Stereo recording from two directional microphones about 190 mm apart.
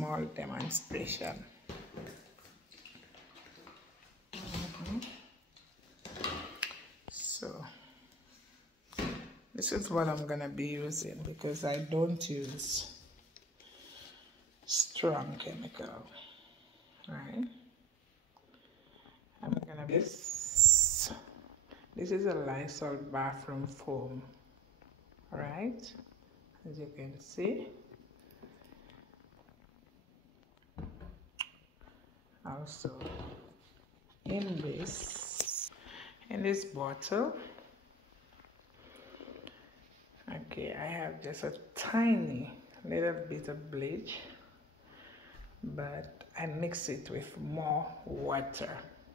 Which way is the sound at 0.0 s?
10° right (ahead or behind).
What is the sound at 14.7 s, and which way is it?
Speech, 20° right (ahead or behind).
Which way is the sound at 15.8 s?
Centre (ahead or behind).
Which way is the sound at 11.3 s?
25° right (ahead or behind).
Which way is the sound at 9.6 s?
5° right (ahead or behind).